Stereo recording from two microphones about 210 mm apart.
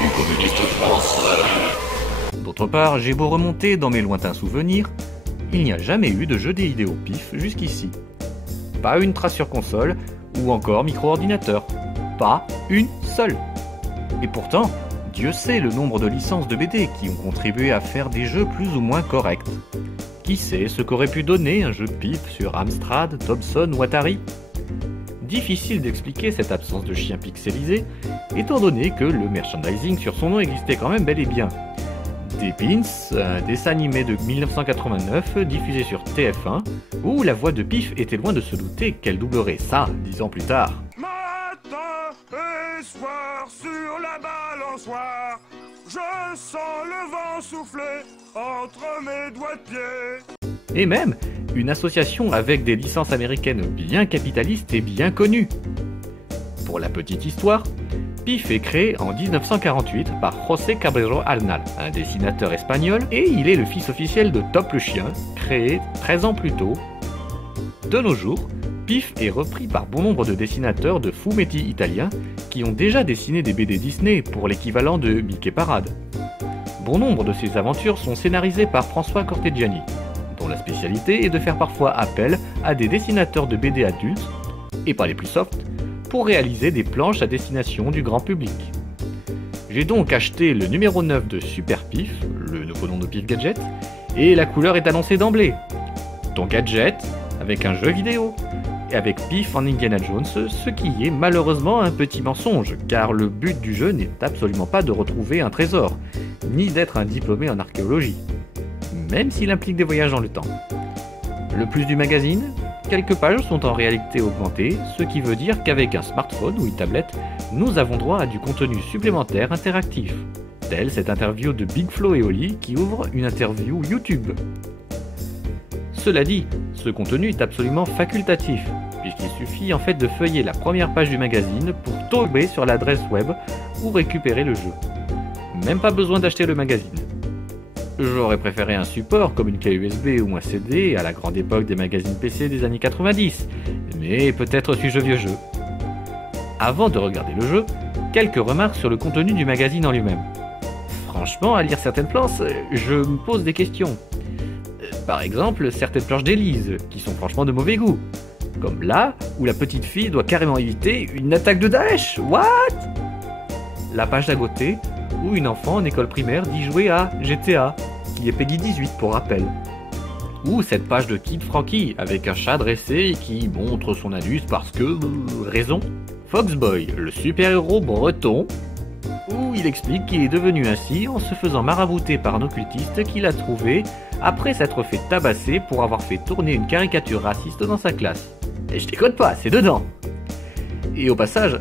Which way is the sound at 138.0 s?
Centre (ahead or behind).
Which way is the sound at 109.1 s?
10° left (ahead or behind).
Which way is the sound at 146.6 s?
Centre (ahead or behind).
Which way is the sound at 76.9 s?
Centre (ahead or behind).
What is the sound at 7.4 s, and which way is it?
Speech, 15° left (ahead or behind).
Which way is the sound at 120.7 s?
Centre (ahead or behind).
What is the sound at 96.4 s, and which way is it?
Speech, 5° left (ahead or behind).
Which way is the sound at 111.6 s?
15° left (ahead or behind).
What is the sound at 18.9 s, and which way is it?
Speech, centre (ahead or behind).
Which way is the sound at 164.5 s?
Centre (ahead or behind).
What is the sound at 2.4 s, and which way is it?
Speech, 5° left (ahead or behind).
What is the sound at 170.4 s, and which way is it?
Speech, 5° left (ahead or behind).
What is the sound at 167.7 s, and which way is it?
Speech, 10° left (ahead or behind).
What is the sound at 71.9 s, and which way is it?
Speech, centre (ahead or behind).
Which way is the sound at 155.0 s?
Centre (ahead or behind).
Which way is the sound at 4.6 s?
15° left (ahead or behind).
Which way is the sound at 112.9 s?
5° left (ahead or behind).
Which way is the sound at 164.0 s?
10° left (ahead or behind).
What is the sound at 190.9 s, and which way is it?
Speech, 10° left (ahead or behind).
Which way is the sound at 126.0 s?
Centre (ahead or behind).